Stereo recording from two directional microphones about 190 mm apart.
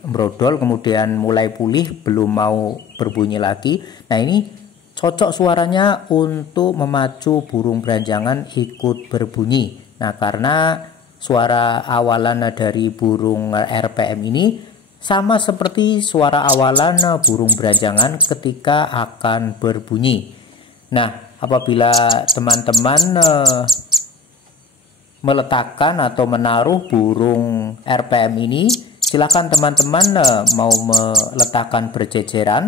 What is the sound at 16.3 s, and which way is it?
A man's voice, 25° left (ahead or behind).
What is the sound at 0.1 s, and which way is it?
Speech, 20° left (ahead or behind).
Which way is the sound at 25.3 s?
25° left (ahead or behind).